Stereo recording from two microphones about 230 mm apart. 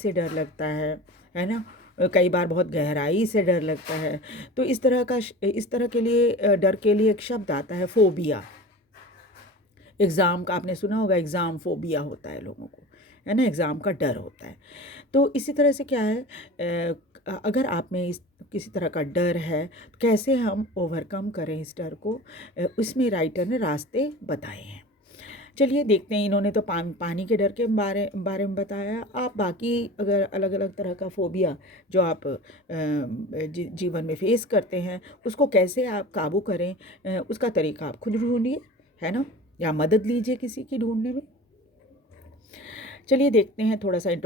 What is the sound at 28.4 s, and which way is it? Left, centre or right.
Speech, left.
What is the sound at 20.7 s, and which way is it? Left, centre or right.
Speech, left.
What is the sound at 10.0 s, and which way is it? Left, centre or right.
A woman's voice, left.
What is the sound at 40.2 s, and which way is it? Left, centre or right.
Speech, left.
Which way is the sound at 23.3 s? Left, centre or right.
Left.